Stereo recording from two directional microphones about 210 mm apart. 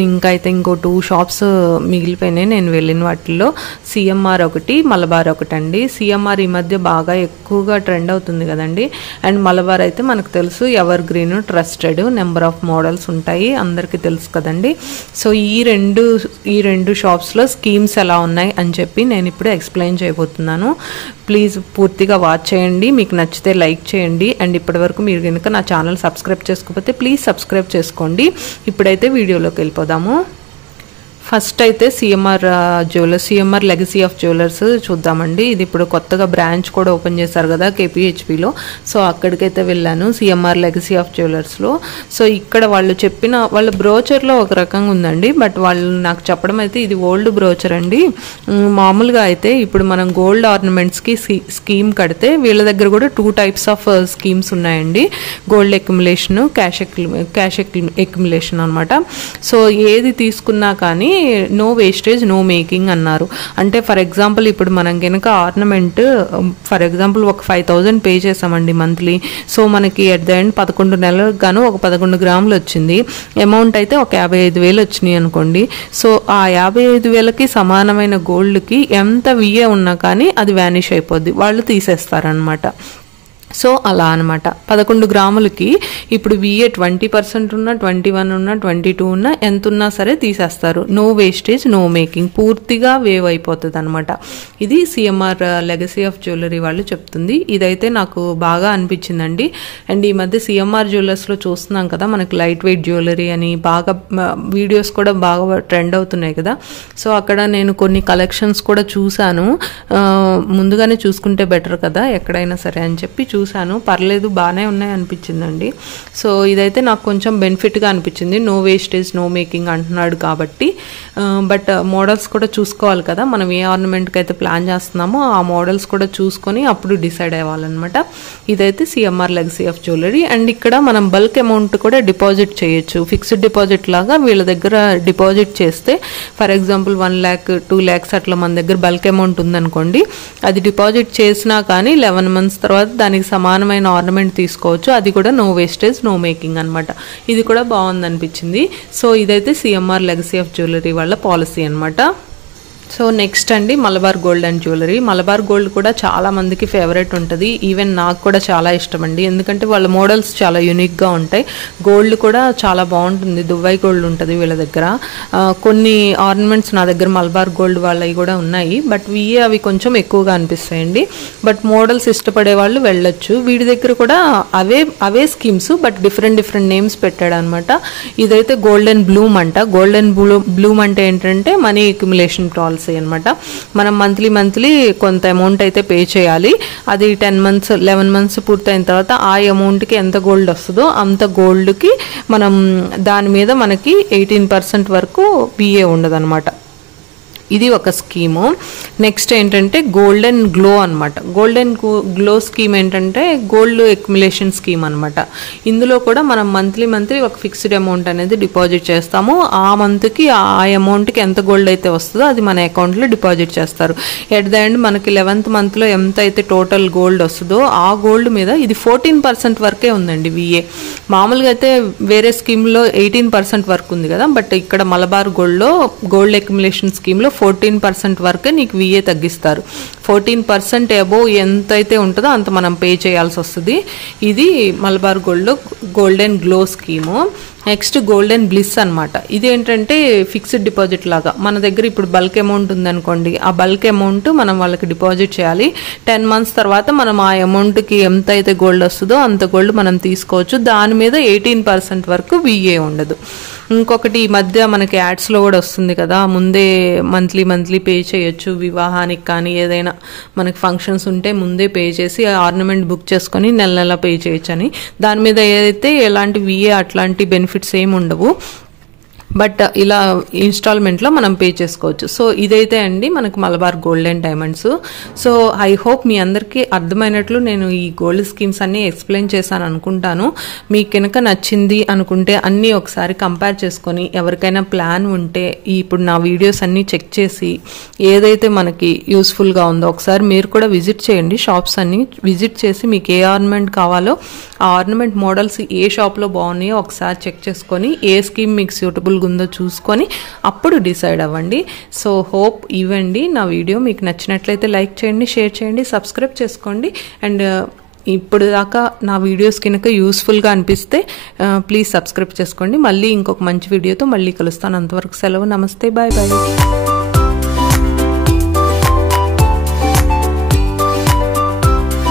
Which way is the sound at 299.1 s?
35° right (ahead or behind).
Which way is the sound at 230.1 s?
35° right (ahead or behind).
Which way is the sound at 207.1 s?
35° right (ahead or behind).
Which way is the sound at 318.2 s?
Centre (ahead or behind).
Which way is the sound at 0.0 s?
35° right (ahead or behind).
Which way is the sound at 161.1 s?
30° right (ahead or behind).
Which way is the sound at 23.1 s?
35° right (ahead or behind).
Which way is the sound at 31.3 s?
30° right (ahead or behind).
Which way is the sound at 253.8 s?
40° right (ahead or behind).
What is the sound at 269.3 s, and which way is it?
Speech, 40° right (ahead or behind).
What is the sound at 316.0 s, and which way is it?
Music, centre (ahead or behind).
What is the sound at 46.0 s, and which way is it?
Speech, 30° right (ahead or behind).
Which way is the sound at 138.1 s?
35° right (ahead or behind).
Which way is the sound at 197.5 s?
40° right (ahead or behind).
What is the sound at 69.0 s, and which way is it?
Speech, 40° right (ahead or behind).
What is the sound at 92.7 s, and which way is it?
Speech, 30° right (ahead or behind).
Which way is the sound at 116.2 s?
40° right (ahead or behind).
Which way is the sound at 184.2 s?
35° right (ahead or behind).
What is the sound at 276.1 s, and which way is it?
Speech, 30° right (ahead or behind).